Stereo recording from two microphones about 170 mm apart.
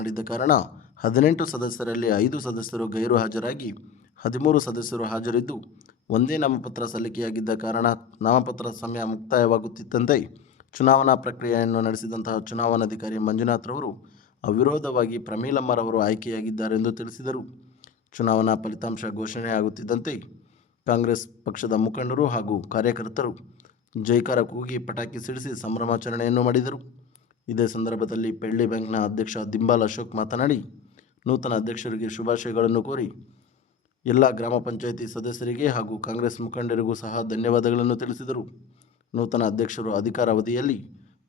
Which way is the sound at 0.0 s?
55° left (ahead or behind).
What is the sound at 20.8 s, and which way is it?
A man's voice, 50° left (ahead or behind).